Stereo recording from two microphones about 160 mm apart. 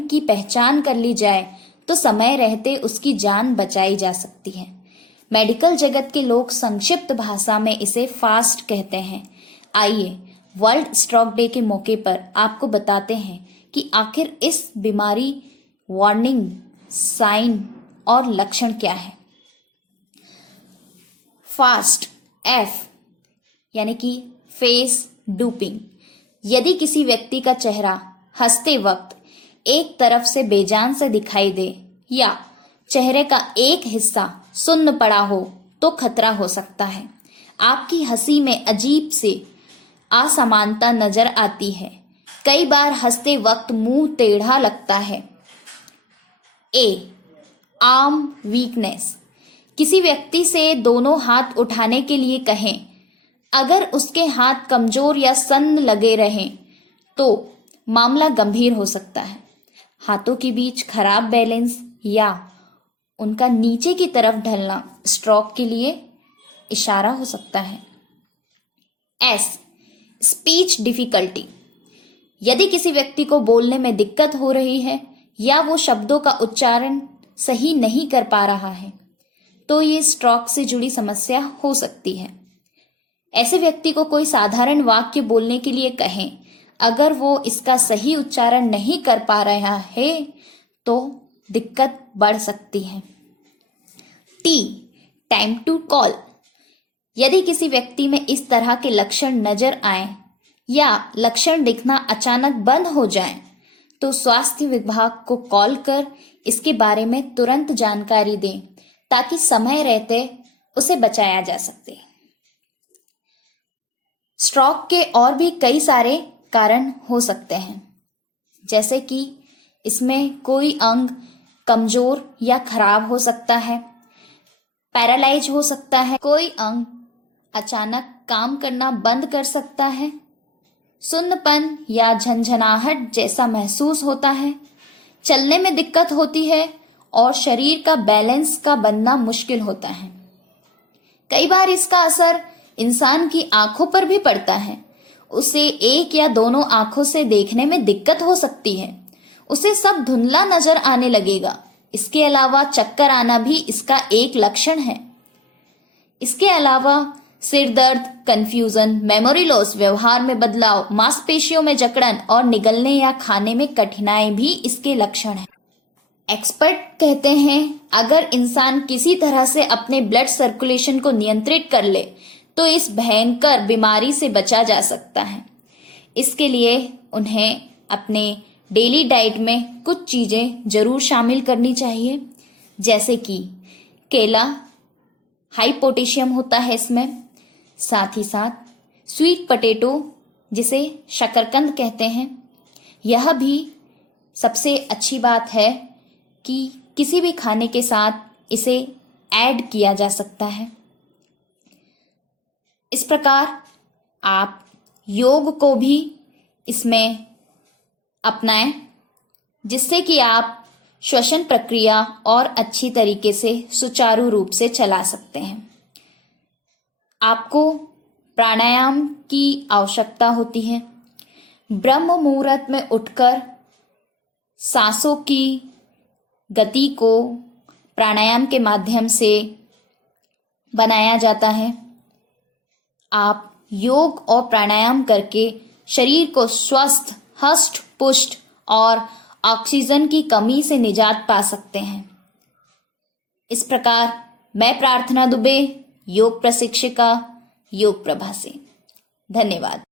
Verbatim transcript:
की पहचान कर ली जाए तो समय रहते उसकी जान बचाई जा सकती है। मेडिकल जगत के लोग संक्षिप्त भाषा में इसे फास्ट कहते हैं। आइए वर्ल्ड स्ट्रोक डे के मौके पर आपको बताते हैं कि आखिर इस बीमारी वार्निंग साइन और लक्षण क्या है। फास्ट एफ यानी कि फेस डूपिंग। यदि किसी व्यक्ति का चेहरा हंसते वक्त एक तरफ से बेजान से दिखाई दे या चेहरे का एक हिस्सा सुन्न पड़ा हो तो खतरा हो सकता है। आपकी हंसी में अजीब से असमानता नजर आती है। कई बार हंसते वक्त मुंह टेढ़ा लगता है। ए आर्म वीकनेस। किसी व्यक्ति से दोनों हाथ उठाने के लिए कहें, अगर उसके हाथ कमजोर या सन्न लगे रहें तो मामला गंभीर हो सकता है। हाथों के बीच खराब बैलेंस या उनका नीचे की तरफ ढलना स्ट्रोक के लिए इशारा हो सकता है। S speech difficulty. यदि किसी व्यक्ति को बोलने में दिक्कत हो रही है या वो शब्दों का उच्चारण सही नहीं कर पा रहा है तो ये स्ट्रोक से जुड़ी समस्या हो सकती है। ऐसे व्यक्ति को कोई साधारण वाक्य बोलने के लिए कहें, अगर वो इसका सही उच्चारण नहीं कर पा रहा है तो दिक्कत बढ़ सकती है। T time to call. यदि किसी व्यक्ति में इस तरह के लक्षण नजर आए या लक्षण दिखना अचानक बंद हो जाए तो स्वास्थ्य विभाग को कॉल कर इसके बारे में तुरंत जानकारी दें ताकि समय रहते उसे बचाया जा सके। स्ट्रोक के और भी कई सारे कारण हो सकते हैं, जैसे कि इसमें कोई अंग कमजोर या खराब हो सकता है, पैरालाइज हो सकता है, कोई अंग अचानक काम करना बंद कर सकता है, सुन्नपन या झंझनाहट जैसा महसूस होता है, चलने में दिक्कत होती है और शरीर का बैलेंस का बनना मुश्किल होता है। कई बार इसका असर इंसान की आंखों पर भी पड़ता है। उसे एक या दोनों आंखों से देखने में दिक्कत हो सकती है, उसे सब धुंधला नजर आने लगेगा। इसके अलावा चक्कर आना भी इसका एक लक्षण है। इसके अलावा सिर दर्द, कंफ्यूजन, मेमोरी लॉस, व्यवहार में बदलाव, मांसपेशियों में जकड़न और निगलने या खाने में कठिनाई भी इसके लक्षण हैं। एक्सपर्ट कहते हैं अगर इंसान किसी तरह से अपने ब्लड सर्कुलेशन को नियंत्रित कर ले तो इस भयंकर बीमारी से बचा जा सकता है। इसके लिए उन्हें अपने डेली डाइट में कुछ चीजें जरूर शामिल करनी चाहिए, जैसे कि केला, हाई पोटेशियम होता है इसमें, साथ ही साथ स्वीट पोटैटो जिसे शकरकंद कहते हैं। यह भी सबसे अच्छी बात है कि किसी भी खाने के साथ इसे ऐड किया जा सकता है। इस प्रकार आप योग को भी इसमें अपनाएं, जिससे कि आप श्वसन प्रक्रिया और अच्छी तरीके से सुचारू रूप से चला सकते हैं। आपको प्राणायाम की आवश्यकता होती है। ब्रह्म मुहूर्त में उठकर सांसों की गति को प्राणायाम के माध्यम से बनाया जाता है। आप योग और प्राणायाम करके शरीर को स्वस्थ, हष्ट पुष्ट और ऑक्सीजन की कमी से निजात पा सकते हैं। इस प्रकार मैं प्रार्थना दुबे, योग प्रशिक्षिका, योग प्रभा से। धन्यवाद।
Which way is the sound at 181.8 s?
35° left (ahead or behind).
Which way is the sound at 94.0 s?
30° left (ahead or behind).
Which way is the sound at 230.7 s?
35° left (ahead or behind).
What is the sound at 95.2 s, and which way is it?
A woman's voice, 35° left (ahead or behind).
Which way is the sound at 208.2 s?
35° left (ahead or behind).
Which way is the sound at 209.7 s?
35° left (ahead or behind).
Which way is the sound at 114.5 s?
25° left (ahead or behind).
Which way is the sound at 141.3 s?
30° left (ahead or behind).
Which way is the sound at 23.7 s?
30° left (ahead or behind).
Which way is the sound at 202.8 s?
35° left (ahead or behind).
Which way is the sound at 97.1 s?
30° left (ahead or behind).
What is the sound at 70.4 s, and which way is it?
A woman's voice, 35° left (ahead or behind).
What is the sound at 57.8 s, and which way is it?
A woman's voice, 35° left (ahead or behind).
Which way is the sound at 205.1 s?
30° left (ahead or behind).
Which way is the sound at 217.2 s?
35° left (ahead or behind).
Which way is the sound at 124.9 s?
30° left (ahead or behind).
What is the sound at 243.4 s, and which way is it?
A woman's voice, 35° left (ahead or behind).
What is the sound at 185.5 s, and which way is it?
A woman's voice, 35° left (ahead or behind).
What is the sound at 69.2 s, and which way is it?
A woman's voice, 30° left (ahead or behind).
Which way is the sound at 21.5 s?
30° left (ahead or behind).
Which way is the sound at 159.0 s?
30° left (ahead or behind).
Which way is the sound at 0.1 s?
30° left (ahead or behind).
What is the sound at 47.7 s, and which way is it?
A woman's voice, 30° left (ahead or behind).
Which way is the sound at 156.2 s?
30° left (ahead or behind).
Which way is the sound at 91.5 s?
30° left (ahead or behind).